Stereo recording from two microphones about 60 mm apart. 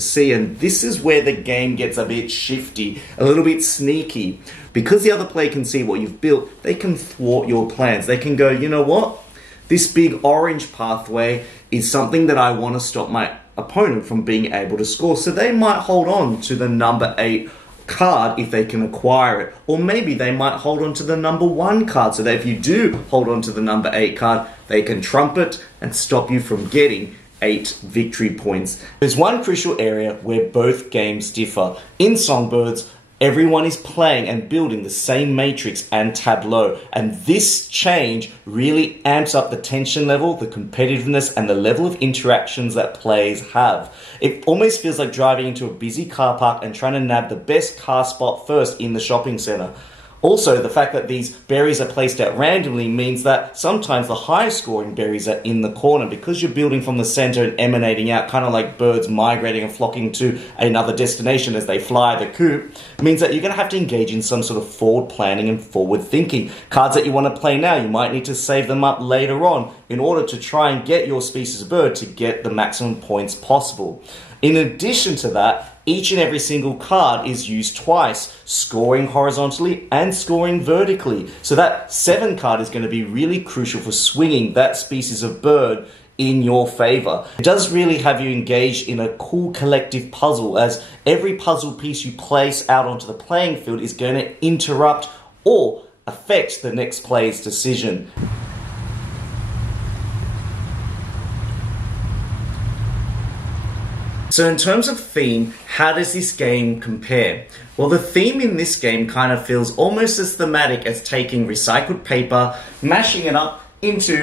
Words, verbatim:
See, and this is where the game gets a bit shifty, a little bit sneaky. Because the other player can see what you've built, they can thwart your plans. They can go, you know what? This big orange pathway is something that I want to stop my opponent from being able to score. So they might hold on to the number eight card if they can acquire it. Or maybe they might hold on to the number one card, so that if you do hold on to the number eight card, they can trump it and stop you from getting eight victory points. There's one crucial area where both games differ. In Songbirds, everyone is playing and building the same matrix and tableau, and this change really amps up the tension level, the competitiveness, and the level of interactions that players have. It almost feels like driving into a busy car park and trying to nab the best car spot first in the shopping center. Also, the fact that these berries are placed out randomly means that sometimes the highest scoring berries are in the corner because you're building from the center and emanating out, kind of like birds migrating and flocking to another destination as they fly the coop, means that you're going to have to engage in some sort of forward planning and forward thinking. Cards that you want to play now, you might need to save them up later on in order to try and get your species of bird to get the maximum points possible. In addition to that, each and every single card is used twice, scoring horizontally and scoring vertically. So that seven card is going to be really crucial for swinging that species of bird in your favor. It does really have you engaged in a cool collective puzzle, as every puzzle piece you place out onto the playing field is going to interrupt or affect the next player's decision. So in terms of theme, how does this game compare? Well, the theme in this game kind of feels almost as thematic as taking recycled paper, mashing it up into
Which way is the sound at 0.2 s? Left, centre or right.
Centre.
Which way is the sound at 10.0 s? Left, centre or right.
Centre.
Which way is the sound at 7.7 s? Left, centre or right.
Centre.